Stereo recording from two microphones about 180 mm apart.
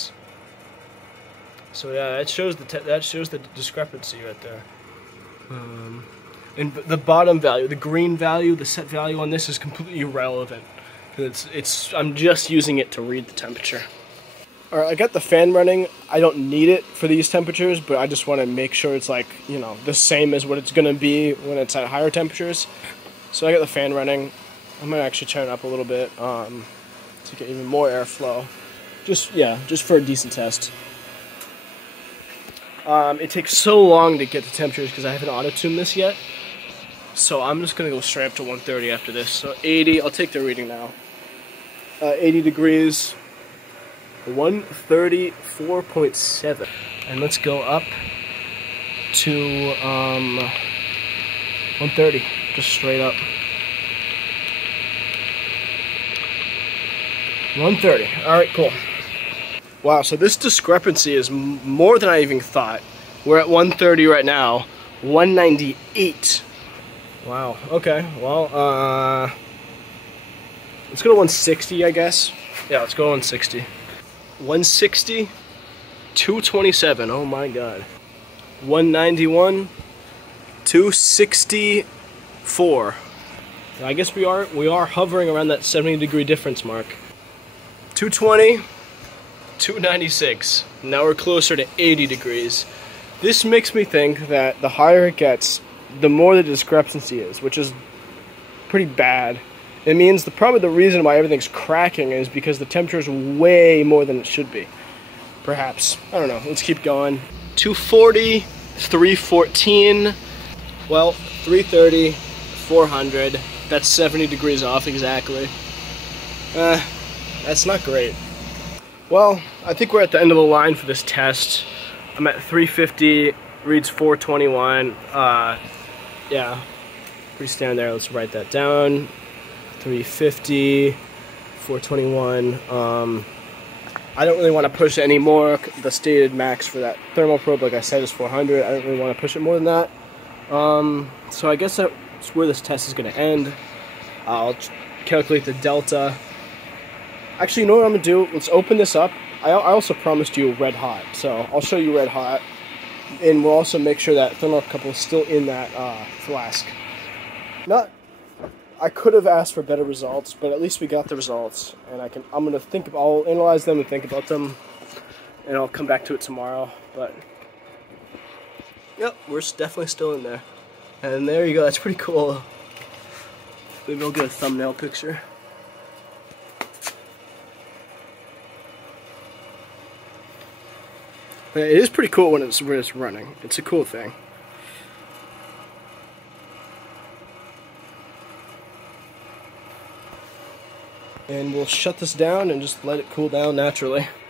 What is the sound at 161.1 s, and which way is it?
Speech, 15° right (ahead or behind).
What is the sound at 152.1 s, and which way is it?
Speech, 10° right (ahead or behind).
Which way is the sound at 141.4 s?
30° right (ahead or behind).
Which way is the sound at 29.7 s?
40° left (ahead or behind).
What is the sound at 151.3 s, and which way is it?
Speech, 30° right (ahead or behind).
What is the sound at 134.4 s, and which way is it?
Speech, 20° right (ahead or behind).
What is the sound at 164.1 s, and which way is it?
Speech, 10° right (ahead or behind).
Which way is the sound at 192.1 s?
10° right (ahead or behind).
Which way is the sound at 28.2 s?
30° left (ahead or behind).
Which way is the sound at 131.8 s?
25° left (ahead or behind).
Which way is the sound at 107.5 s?
15° right (ahead or behind).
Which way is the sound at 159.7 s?
25° right (ahead or behind).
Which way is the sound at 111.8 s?
20° right (ahead or behind).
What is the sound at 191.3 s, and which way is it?
Speech, 25° right (ahead or behind).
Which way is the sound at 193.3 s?
30° right (ahead or behind).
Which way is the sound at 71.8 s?
10° right (ahead or behind).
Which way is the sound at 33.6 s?
20° right (ahead or behind).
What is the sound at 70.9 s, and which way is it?
Speech, 10° left (ahead or behind).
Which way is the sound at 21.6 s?
5° right (ahead or behind).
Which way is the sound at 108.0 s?
10° right (ahead or behind).